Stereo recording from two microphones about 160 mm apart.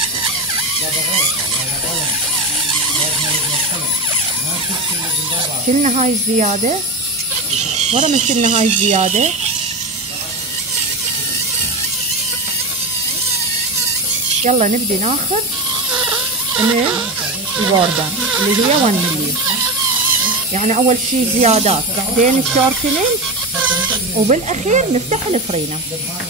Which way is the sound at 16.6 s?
30° right (ahead or behind).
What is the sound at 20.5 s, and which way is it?
Speech, 45° right (ahead or behind).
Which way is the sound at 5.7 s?
45° right (ahead or behind).